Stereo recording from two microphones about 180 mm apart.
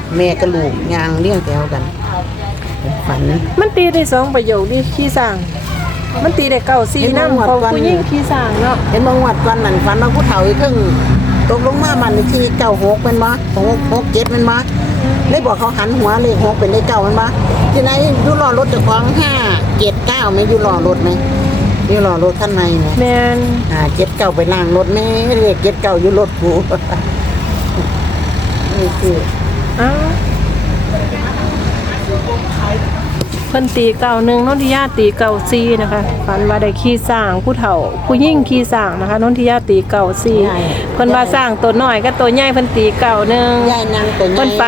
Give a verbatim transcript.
แม่กับลูกย่างเลี้ยงแถวกันฝันมันตีได้สองประโยคดิขี้สร้างมันตีได้เก้าสี่น้ำของผู้หญิงขี้สร้างเนาะเห็นบางวัดวันนั้นฝันว่าผู้เฒ่าอีกครึ่งตกลงมามันที่เก้าหกเป็นมั้ยหกหกเจ็ดเป็นมั้ยได้บอกเขาหันหัวเลขหกเป็นเลขเก้าเป็นมั้ยที่ไหนอยู่รอรถจะคล้องห้าเจ็ดเก้าไหมอยู่รอรถไหมอยู่รอรถข้างในไหมแม่นอ่าเจ็ดเก้าไปล่างรถแม่เลขเจ็ดเก้าอยู่รถกูนี่คืออ้าวเพิ่นตีเก่าหนึ่งนนทิยาตีเก่าซีนะคะฝันว่าได้ขี้สร้างผู้เฒ่าผู้ยิ่งขี้สร้างนะคะนนทิยาตีเก่าซีเพิ่นว่าสร้างตัวน้อยก็ตัวใหญ่เพิ่นตีเก่าหนึ่งเพิ่น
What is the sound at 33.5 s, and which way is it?
Speech, 10° left (ahead or behind).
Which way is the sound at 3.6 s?
10° right (ahead or behind).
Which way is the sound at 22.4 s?
15° right (ahead or behind).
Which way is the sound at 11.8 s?
15° right (ahead or behind).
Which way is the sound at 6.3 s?
15° right (ahead or behind).